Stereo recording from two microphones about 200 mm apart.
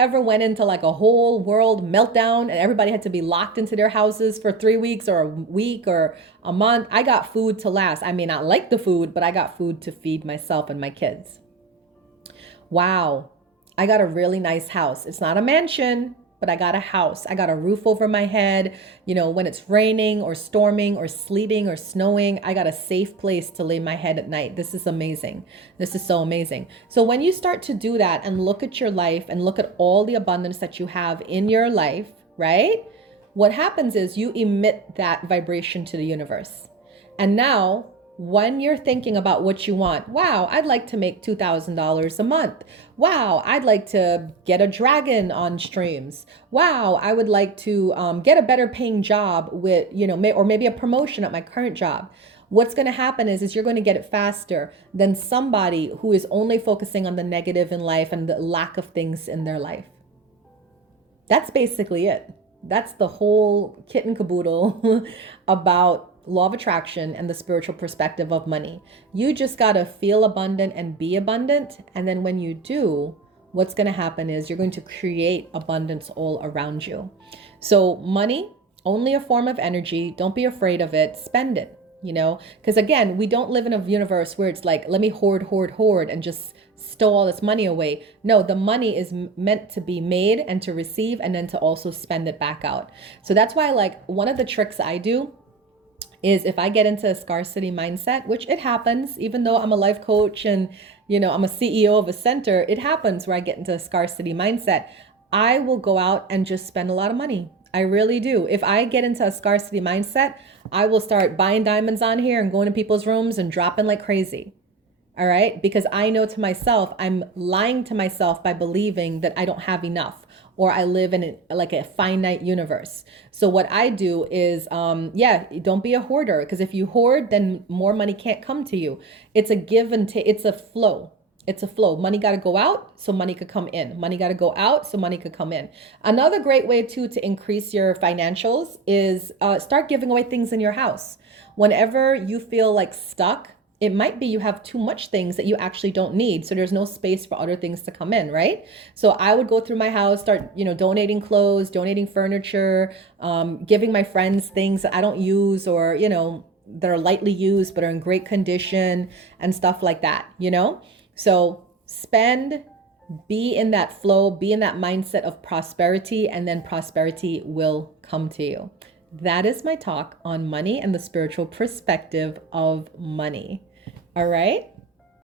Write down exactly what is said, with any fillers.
ever went into like a whole world meltdown and everybody had to be locked into their houses for three weeks or a week or a month, I got food to last. I may not like the food, but I got food to feed myself and my kids. Wow. I got a really nice house. It's not a mansion, but I got a house. I got a roof over my head. You know, when it's raining or storming or sleeting or snowing, I got a safe place to lay my head at night. This is amazing. This is so amazing. So when you start to do that and look at your life and look at all the abundance that you have in your life, right? What happens is you emit that vibration to the universe. And now when you're thinking about what you want, wow, I'd like to make two thousand dollars a month. Wow, I'd like to get a dragon on streams. Wow, I would like to um, get a better paying job with, you know, may, or maybe a promotion at my current job. What's going to happen is, is you're going to get it faster than somebody who is only focusing on the negative in life and the lack of things in their life. That's basically it. That's the whole kit and caboodle about law of attraction and the spiritual perspective of money. You just got to feel abundant and be abundant. And then when you do, what's going to happen is you're going to create abundance all around you. So money, only a form of energy. Don't be afraid of it. Spend it, you know, because again, we don't live in a universe where it's like, let me hoard, hoard, hoard and just stow all this money away. No, the money is meant to be made and to receive and then to also spend it back out. So that's why, like, one of the tricks I do is if I get into a scarcity mindset, which it happens, even though I'm a life coach and, you know, I'm a C E O of a center, it happens where I get into a scarcity mindset. I will go out and just spend a lot of money. I really do. If I get into a scarcity mindset, I will start buying diamonds on here and going to people's rooms and dropping like crazy. All right. Because I know to myself, I'm lying to myself by believing that I don't have enough, or I live in a, like a finite universe. So what I do is, um, yeah, don't be a hoarder, because if you hoard, then more money can't come to you. It's a give and take. It's a flow. It's a flow. Money got to go out so money could come in. Money got to go out so money could come in. Another great way too to increase your financials is uh, start giving away things in your house. Whenever you feel like stuck, it might be you have too much things that you actually don't need. So there's no space for other things to come in, right? So I would go through my house, start, you know, donating clothes, donating furniture, um, giving my friends things that I don't use, or, you know, that are lightly used but are in great condition and stuff like that, you know? So spend, be in that flow, be in that mindset of prosperity, and then prosperity will come to you. That is my talk on money and the spiritual perspective of money. All right.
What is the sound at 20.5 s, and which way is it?
A woman's voice, 60° right (ahead or behind).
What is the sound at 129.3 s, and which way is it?
A woman's voice, 25° right (ahead or behind).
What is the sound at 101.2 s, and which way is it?
A woman's voice, 30° right (ahead or behind).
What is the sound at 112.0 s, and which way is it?
A woman's voice, 60° right (ahead or behind).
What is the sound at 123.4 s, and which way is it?
A woman's voice, 30° right (ahead or behind).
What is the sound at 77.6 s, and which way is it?
Speech, 30° right (ahead or behind).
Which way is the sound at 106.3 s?
60° right (ahead or behind).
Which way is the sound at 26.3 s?
60° right (ahead or behind).